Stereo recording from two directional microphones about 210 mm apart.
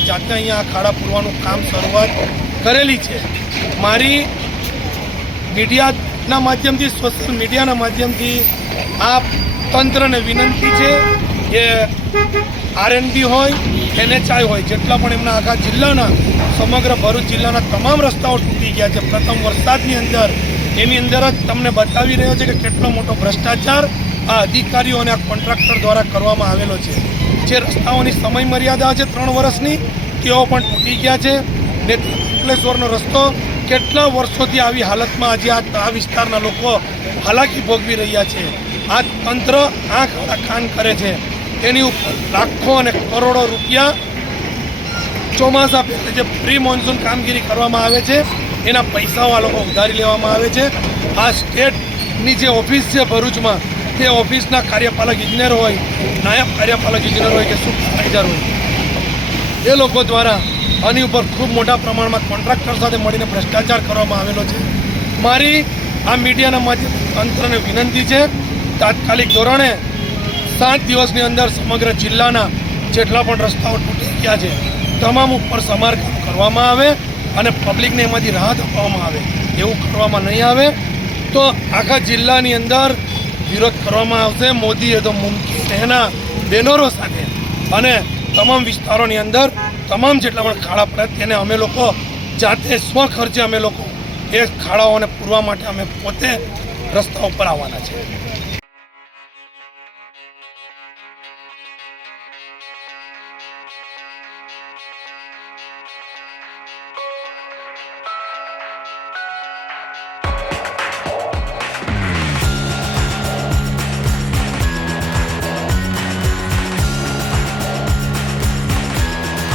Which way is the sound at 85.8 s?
5° right (ahead or behind).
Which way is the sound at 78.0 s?
Centre (ahead or behind).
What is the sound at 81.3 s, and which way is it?
Speech, 25° left (ahead or behind).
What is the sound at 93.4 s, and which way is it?
Speech, centre (ahead or behind).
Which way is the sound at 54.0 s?
25° left (ahead or behind).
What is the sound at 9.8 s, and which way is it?
Speech, 5° right (ahead or behind).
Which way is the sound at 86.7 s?
25° left (ahead or behind).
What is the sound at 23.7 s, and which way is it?
Speech, centre (ahead or behind).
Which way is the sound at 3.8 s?
5° right (ahead or behind).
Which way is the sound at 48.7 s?
Centre (ahead or behind).